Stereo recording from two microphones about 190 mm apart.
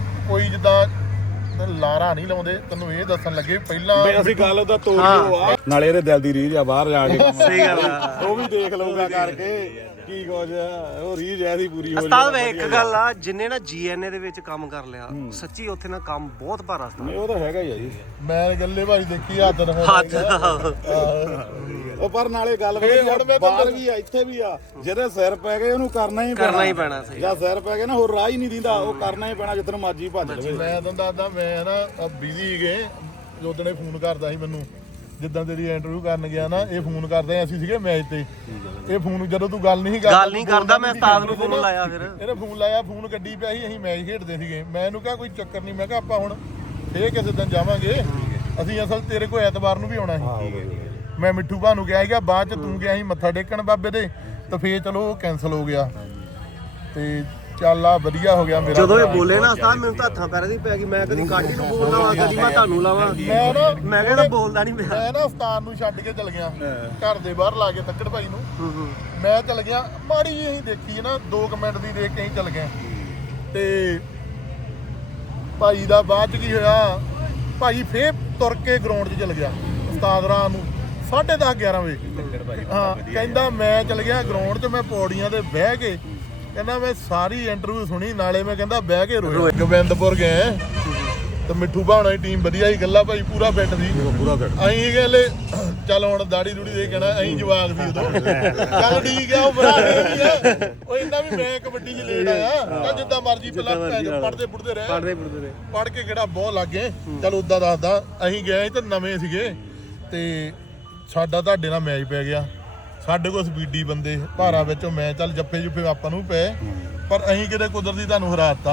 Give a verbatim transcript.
ਕੋਈ ਜਿੱਦਾਂ ਲਾਰਾ ਨਹੀਂ ਲਾਉਂਦੇ, ਤੈਨੂੰ ਇਹ ਦੱਸਣ ਲੱਗੇ ਪਹਿਲਾਂ ਅਸੀਂ ਗੱਲ ਉਹਦਾ ਤੋੜ ਲਿਓ ਆ, ਨਾਲੇ ਇਹਦੇ ਦਿਲ ਦੀ ਰੀਝ ਆ ਬਾਹਰ ਜਾ ਕੇ ਸਹੀ ਗੱਲ ਆ, ਉਹ ਵੀ ਦੇਖ ਲਊਗਾ ਕਰਕੇ ਕੀ ਕੁਝ ਉਹ ਰੀਝ ਐਸੀ ਪੂਰੀ ਹੋ ਉਸਤਾਦ ਵੇ ਇੱਕ ਗੱਲ ਆ, ਜਿੰਨੇ ਨਾ ਜੀਐਨਏ ਦੇ ਵਿੱਚ ਕੰਮ ਕਰ ਲਿਆ ਸੱਚੀ ਉੱਥੇ ਨਾ ਕੰਮ ਬਹੁਤ ਭਾਰਾ ਉਸਤਾਦ। ਨਹੀਂ ਉਹ ਤਾਂ ਹੈਗਾ ਹੀ ਆ ਜੀ, ਮੈਂ ਗੱਲੇ ਭਾਜੀ ਦੇਖੀ ਹੱਥ ਉਹ ਪਰ ਨਾਲੇ ਗੱਲ ਬਾਹਰ ਵੀ ਆ ਇੱਥੇ ਵੀ ਆ, ਜਿਹਦੇ ਸਿਰ ਪੈ ਗਏ ਉਹਨੂੰ ਕਰਨਾ ਹੀ ਕਰਨਾ ਹੀ ਪੈਣਾ ਸਹੀ, ਜਾਂ ਸਿਰ ਪੈ ਗਏ ਨਾ ਹੋਰ ਰਾਹ ਹੀ ਨਹੀਂ ਦਿੰਦਾ, ਉਹ ਕਰਨਾ ਹੀ ਪੈਣਾ ਜਿੱਥੇ ਮਰਜੀ ਭੱਜ ਲਵੇ। ਮੈਂ ਤੁਹਾਨੂੰ ਦੱਸਦਾ ਮੈਂ ਨਾ ਬਿਜ਼ੀ ਗਏ ਜਦੋਂ ਨੇ ਫੋਨ ਕਰਦਾ ਸੀ ਮੈਨੂੰ, ਜਿੱਦਾਂ ਤੇਰੀ ਇੰਟਰਵਿਊ ਕਰਨ ਗਿਆ ਨਾ ਇਹ ਫੋਨ ਕਰਦੇ ਅਸੀਂ ਸੀਗੇ ਮੈਚ ਤੇ, ਇਹ ਫੋਨ ਜਦੋਂ ਤੂੰ ਗੱਲ ਨਹੀਂ ਕਰਦਾ ਗੱਲ ਨਹੀਂ ਕਰਦਾ ਮੈਂ ਉਸਤਾਦ ਨੂੰ ਫੋਨ ਲਾਇਆ, ਫਿਰ ਇਹਨੇ ਫੋਨ ਲਾਇਆ, ਫੋਨ ਗੱਡੀ ਪਿਆ ਸੀ, ਅਸੀਂ ਮੈਚ ਖੇਡਦੇ ਸੀਗੇ, ਮੈਂ ਇਹਨੂੰ ਕਿਹਾ ਕੋਈ ਚੱਕਰ ਨਹੀਂ, ਮੈਂ ਕਿਹਾ ਆਪਾਂ ਹੁਣ ਫੇਰ ਕਿਸੇ ਦਿਨ ਜਾਵਾਂਗੇ, ਅਸੀਂ ਅਸਲ ਤੇਰੇ ਕੋਲ ਐਤਵਾਰ ਨੂੰ ਵੀ ਆਉਣਾ ਸੀ, ਮੈਂ ਮਿੱਠੂ ਭਾ ਨੂੰ ਕਿਹਾ ਸੀਗਾ, ਬਾਅਦ ਚ ਤੂੰ ਗਿਆ ਸੀ ਮੱਥਾ ਟੇਕਣ ਬਾਬੇ ਦੇ, ਤਾਂ ਫੇਰ ਚਲੋ ਉਹ ਕੈਂਸਲ ਹੋ ਗਿਆ ਤੇ ਚੱਲ ਆ ਵਧੀਆ ਹੋ ਗਿਆ ਮੇਰਾ। ਜਦੋਂ ਇਹ ਬੋਲੇ ਨਾ ਉਸਤਾਦ ਮੈਨੂੰ ਤਾਂ ਹੱਥਾਂ ਪੈਰਾਂ ਦੀ ਪੈ ਗਈ, ਮੈਂ ਕਦੀ ਕਾਟੀ ਨੂੰ ਬੋਲ ਲਾਵਾਂ ਕਦੀ ਮੈਂ ਤੁਹਾਨੂੰ ਲਾਵਾਂ, ਮੈਂ ਨਾ ਮੈਂ ਕਹਿੰਦਾ ਬੋਲਦਾ ਨਹੀਂ ਪਿਆ, ਮੈਂ ਨਾ ਉਸਤਾਦ ਨੂੰ ਛੱਡ ਕੇ ਚਲ ਗਿਆ ਘਰ ਦੇ ਬਾਹਰ ਲਾ ਕੇ ਤੱਕੜ ਭਾਈ ਨੂੰ, ਮੈਂ ਚਲ ਗਿਆ ਮਾੜੀ ਜਿਹੀ ਅਸੀਂ ਦੇਖੀ ਨਾ ਦੋ ਕੁ ਮਿੰਟ ਦੀ ਦੇਖ ਕੇ ਅਸੀਂ ਚਲ ਗਏ, ਤੇ ਭਾਈ ਦਾ ਬਾਅਦ ਚ ਕੀ ਹੋਇਆ, ਭਾਈ ਫੇਰ ਤੁਰ ਕੇ ਗਰਾਊਂਡ 'ਚ ਚਲ ਗਿਆ ਉਸਤਾਦ ਰਾਹ ਨੂੰ ਸਾਢੇ ਦਸ ਗਿਆਰਾਂ ਵਜੇ, ਹਾਂ ਕਹਿੰਦਾ ਮੈਂ ਚਲ ਗਿਆ ਗਰਾਊਂਡ 'ਚ, ਮੈਂ ਪੌੜੀਆਂ ਤੇ ਬਹਿ ਕੇ ਕਹਿੰਦਾ ਮੈਂ ਸਾਰੀ ਇੰਟਰਵਿਊ ਸੁਣੀ, ਨਾਲੇ ਮੈਂ ਕਹਿੰਦਾ ਬਹਿ ਕੇ ਰੋਏ। ਗੋਬਿੰਦਪੁਰ ਗਏ ਤੇ ਮਿੱਠੂ ਭਾਣਾ ਦੀ ਟੀਮ ਵਧੀਆ ਸੀ, ਗੱਲਾਂ ਭਾਈ ਪੂਰਾ ਫਿੱਟ ਸੀ, ਪੂਰਾ ਫਿੱਟ ਅਸੀਂ ਕਹਿੰਦੇ ਚੱਲ ਹੁਣ ਦਾੜੀ ਦੂੜੀ ਦੇ ਕਹਿਣਾ ਅਸੀਂ ਜਵਾਕ ਸੀ ਉਦੋਂ, ਚੱਲ ਠੀਕ ਆ ਉਹ ਬਣਾ ਉਹ ਇੰਨਾ ਵੀ ਮੈਂ ਕਬੱਡੀ 'ਚ ਲੇਟ ਆਇਆ, ਜਿੱਦਾਂ ਮਰਜੀ ਪਹਿਲਾਂ ਪੜ੍ਹਦੇ ਪੁੜਦੇ ਰਹੇ ਪੜ੍ਹਦੇ ਪੁੜਦੇ ਰਹੇ ਪੜ੍ਹ ਕੇ ਕਿਹੜਾ ਬਹੁਤ ਲੱਗ ਗਏ, ਚੱਲ ਉਦਾਂ ਦੱਸਦਾ ਅਸੀਂ ਗਏ ਤੇ ਨਵੇਂ ਸੀਗੇ ਤੇ ਸਾਡਾ ਤੁਹਾਡੇ ਨਾਲ ਮੈਚ ਪੈ ਗਿਆ, ਸਾਡੇ ਕੋਲ ਸਪੀਡੀ ਬੰਦੇ ਭਾਰਾ ਵਿੱਚੋਂ ਮੈਂ ਚੱਲ ਜੱਫੇ ਜੁੱਫੇ ਆਪਾਂ ਨੂੰ ਪਏ, ਪਰ ਅਸੀਂ ਕਿਤੇ ਕੁਦਰਤੀ ਤੁਹਾਨੂੰ ਹਰਾ ਦਿੱਤਾ।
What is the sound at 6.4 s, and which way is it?
Speech, 20° left (ahead or behind).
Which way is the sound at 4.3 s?
45° right (ahead or behind).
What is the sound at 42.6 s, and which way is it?
Speech, 35° left (ahead or behind).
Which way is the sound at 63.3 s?
10° left (ahead or behind).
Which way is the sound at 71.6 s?
15° left (ahead or behind).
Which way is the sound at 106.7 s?
Centre (ahead or behind).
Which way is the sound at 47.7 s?
40° left (ahead or behind).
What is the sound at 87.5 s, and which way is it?
Speech, 15° left (ahead or behind).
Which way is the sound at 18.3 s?
55° left (ahead or behind).